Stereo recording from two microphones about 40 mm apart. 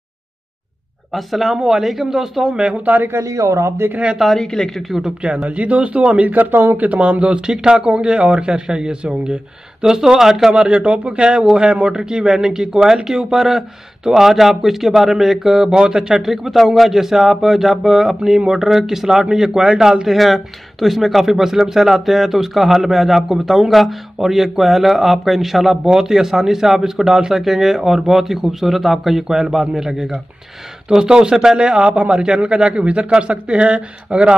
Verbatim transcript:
अस्सलामुअलैकुम दोस्तों, मैं हूं तारिक अली और आप देख रहे हैं तारिक इलेक्ट्रिक यूट्यूब चैनल। जी दोस्तों, उम्मीद करता हूं कि तमाम दोस्त ठीक ठाक होंगे और खैर खैरियत से होंगे। दोस्तों, आज का हमारा जो टॉपिक है वो है मोटर की वाइंडिंग की कॉइल के ऊपर। तो आज आपको इसके बारे में एक बहुत अच्छा ट्रिक बताऊंगा, जैसे आप जब अपनी मोटर की स्लॉट में ये कॉइल डालते हैं तो इसमें काफ़ी मसले मसाइल आते हैं, तो उसका हल मैं आज आपको बताऊँगा। और ये कॉइल आपका इंशाल्लाह बहुत ही आसानी से आप इसको डाल सकेंगे और बहुत ही खूबसूरत आपका ये कॉइल बाद में लगेगा। दोस्तों, उससे पहले आप हमारे चैनल का जाके विजिट कर सकते हैं। अगर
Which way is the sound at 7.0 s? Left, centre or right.
Right.